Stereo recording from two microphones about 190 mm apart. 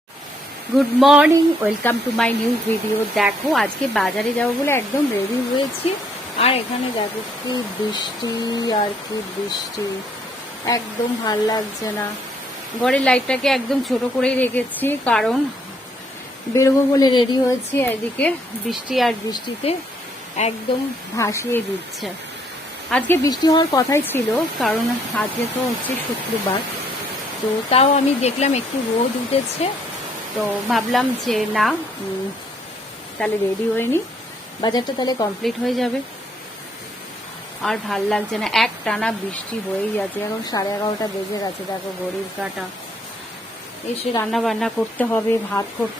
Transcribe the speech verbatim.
Good morning, welcome to my new video. দেখো আজকে বাজারে যাবো বলে একদম রেডি হয়েছি, আর এখানে দেখো কি বৃষ্টি আর কি বৃষ্টি, একদম ভাল লাগছে না। ঘরের লাইটটাকে একদম ছোট করেই রেখেছি কারণ বেরোবো বলে রেডি হয়েছি, এদিকে বৃষ্টি আর বৃষ্টিতে একদম ভাসিয়ে দিচ্ছে। আজকে বৃষ্টি হওয়ার কথাই ছিল কারণ আজকে তো হচ্ছে শুক্রবার, তো তাও আমি দেখলাম একটু রোদ উঠেছে, তো ভাবলাম যে না তাহলে রেডি হয়ে নি, বাজারটা তাহলে কমপ্লিট হয়ে যাবে। আর ভাল লাগছে না, এক টানা বৃষ্টি হয়েই যাচ্ছে। এখন সাড়ে এগারোটা বেজে গেছে, দেখো ঘড়ির কাঁটা। এসে রান্না বান্না করতে হবে, ভাত করতে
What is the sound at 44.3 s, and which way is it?
A woman's voice, centre (ahead or behind).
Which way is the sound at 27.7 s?
35° left (ahead or behind).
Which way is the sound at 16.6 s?
15° left (ahead or behind).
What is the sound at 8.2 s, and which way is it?
Speech, 20° left (ahead or behind).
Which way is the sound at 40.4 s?
20° left (ahead or behind).